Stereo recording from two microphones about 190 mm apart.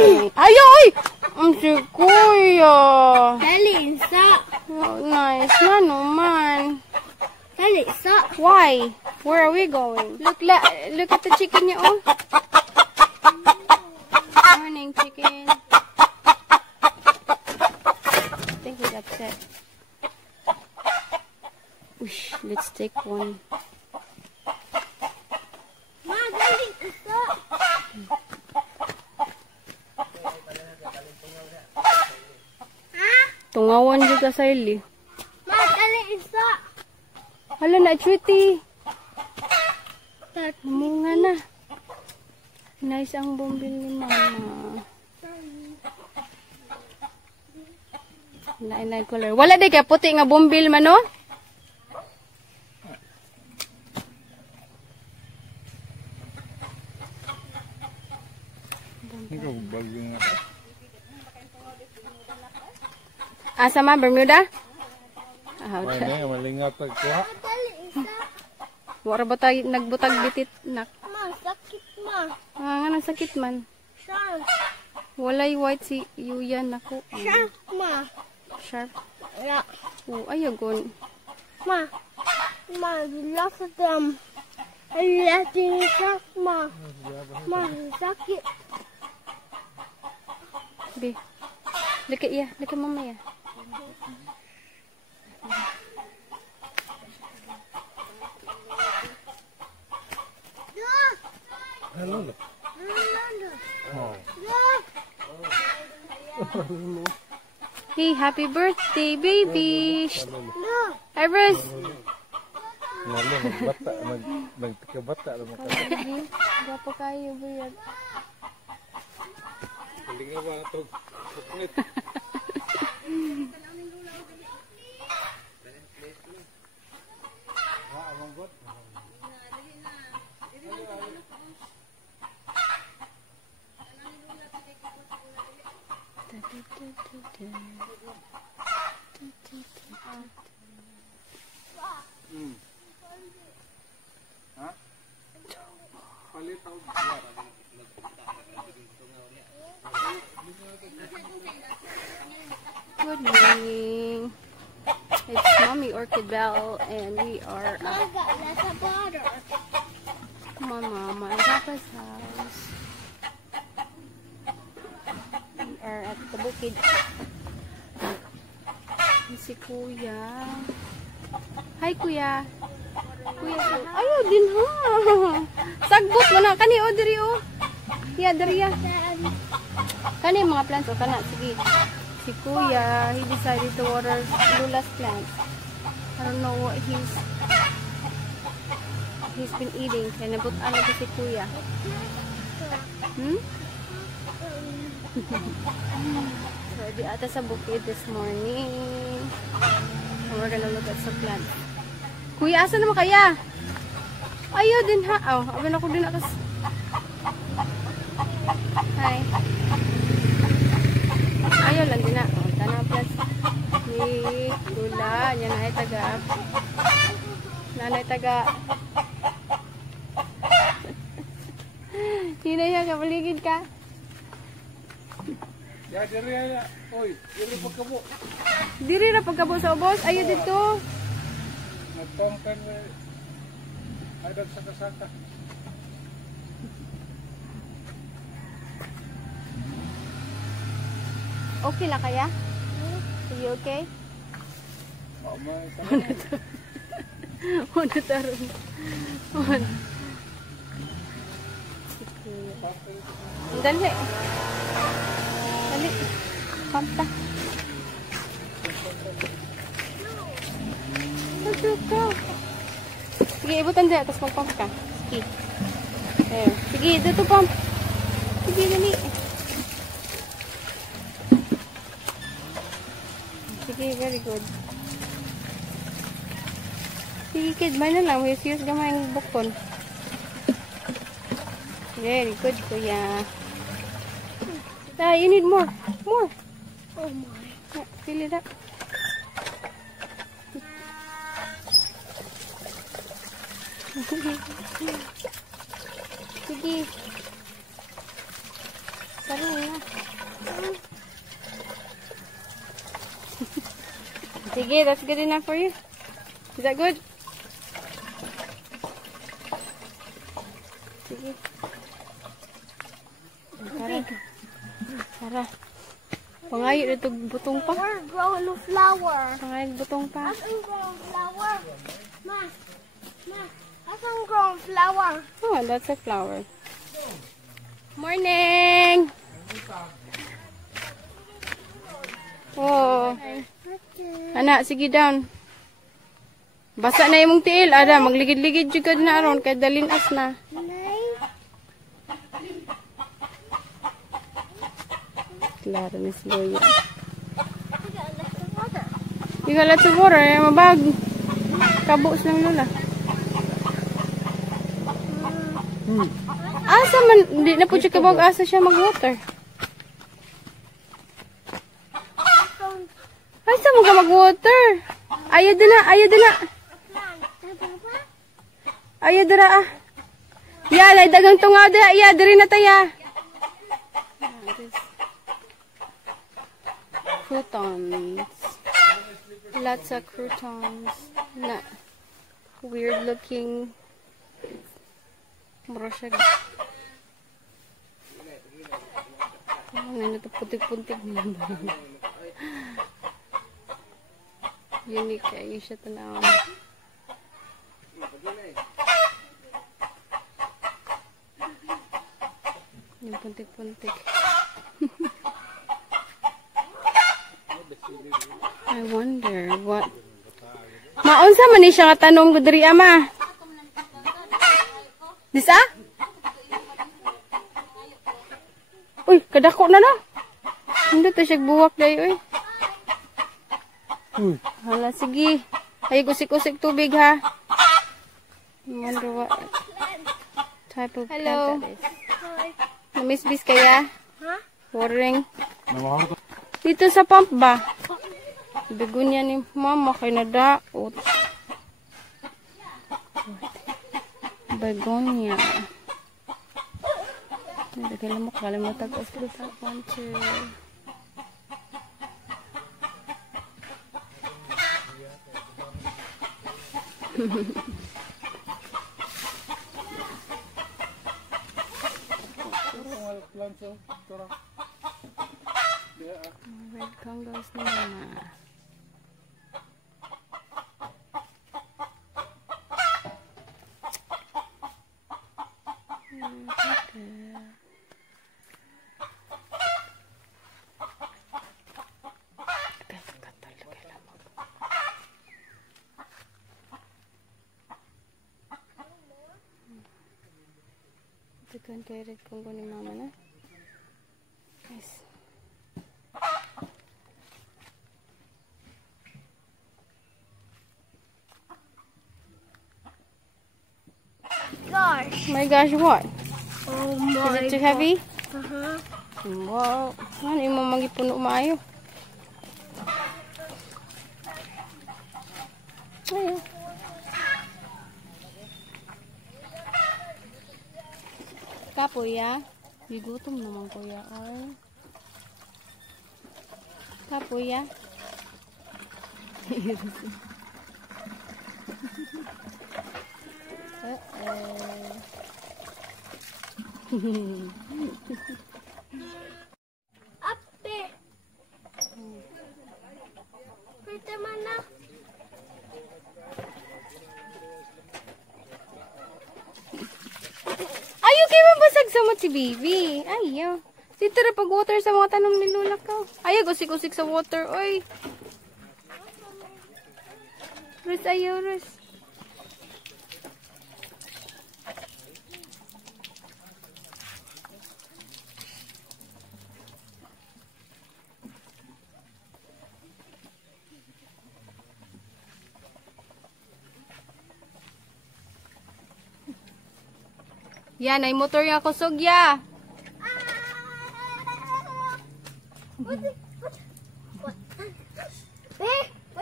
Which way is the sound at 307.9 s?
Centre (ahead or behind).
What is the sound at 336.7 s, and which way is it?
A woman's voice, centre (ahead or behind).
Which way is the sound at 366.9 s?
55° left (ahead or behind).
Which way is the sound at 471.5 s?
15° right (ahead or behind).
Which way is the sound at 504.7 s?
5° right (ahead or behind).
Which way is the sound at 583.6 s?
15° right (ahead or behind).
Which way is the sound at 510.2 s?
5° right (ahead or behind).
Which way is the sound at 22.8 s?
5° right (ahead or behind).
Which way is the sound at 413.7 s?
50° right (ahead or behind).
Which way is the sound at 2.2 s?
Centre (ahead or behind).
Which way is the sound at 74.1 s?
30° right (ahead or behind).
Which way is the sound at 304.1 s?
5° right (ahead or behind).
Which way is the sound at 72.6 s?
5° right (ahead or behind).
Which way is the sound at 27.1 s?
20° right (ahead or behind).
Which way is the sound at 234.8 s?
60° left (ahead or behind).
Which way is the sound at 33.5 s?
10° right (ahead or behind).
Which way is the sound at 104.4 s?
30° right (ahead or behind).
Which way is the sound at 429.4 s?
30° right (ahead or behind).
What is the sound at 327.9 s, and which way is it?
Speech, centre (ahead or behind).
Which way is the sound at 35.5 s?
50° left (ahead or behind).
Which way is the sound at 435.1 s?
55° left (ahead or behind).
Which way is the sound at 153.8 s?
Centre (ahead or behind).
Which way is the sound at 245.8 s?
Centre (ahead or behind).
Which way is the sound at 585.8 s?
20° right (ahead or behind).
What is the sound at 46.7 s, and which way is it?
Goat, 60° right (ahead or behind).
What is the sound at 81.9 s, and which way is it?
Chicken, 30° right (ahead or behind).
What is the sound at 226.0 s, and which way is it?
Speech, 55° left (ahead or behind).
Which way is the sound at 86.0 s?
30° right (ahead or behind).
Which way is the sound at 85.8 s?
40° right (ahead or behind).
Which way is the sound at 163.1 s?
55° right (ahead or behind).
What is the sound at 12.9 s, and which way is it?
Chicken, 10° left (ahead or behind).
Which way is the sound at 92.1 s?
Centre (ahead or behind).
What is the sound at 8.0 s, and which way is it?
Speech, 50° left (ahead or behind).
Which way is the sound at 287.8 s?
5° right (ahead or behind).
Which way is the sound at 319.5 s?
5° right (ahead or behind).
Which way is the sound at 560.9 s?
10° right (ahead or behind).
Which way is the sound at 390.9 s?
45° left (ahead or behind).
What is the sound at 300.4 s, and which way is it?
Toilet flush, 10° left (ahead or behind).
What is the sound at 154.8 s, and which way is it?
Chicken, 40° right (ahead or behind).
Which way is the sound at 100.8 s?
60° right (ahead or behind).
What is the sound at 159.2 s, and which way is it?
Chicken, 50° right (ahead or behind).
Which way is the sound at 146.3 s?
10° left (ahead or behind).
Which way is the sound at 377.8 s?
50° left (ahead or behind).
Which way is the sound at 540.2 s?
Centre (ahead or behind).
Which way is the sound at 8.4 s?
Centre (ahead or behind).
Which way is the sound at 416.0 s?
50° right (ahead or behind).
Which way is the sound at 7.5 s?
40° left (ahead or behind).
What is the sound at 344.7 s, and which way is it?
Chicken, 30° left (ahead or behind).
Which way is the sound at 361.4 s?
25° left (ahead or behind).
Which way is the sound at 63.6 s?
5° right (ahead or behind).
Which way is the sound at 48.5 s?
60° right (ahead or behind).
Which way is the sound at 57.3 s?
55° right (ahead or behind).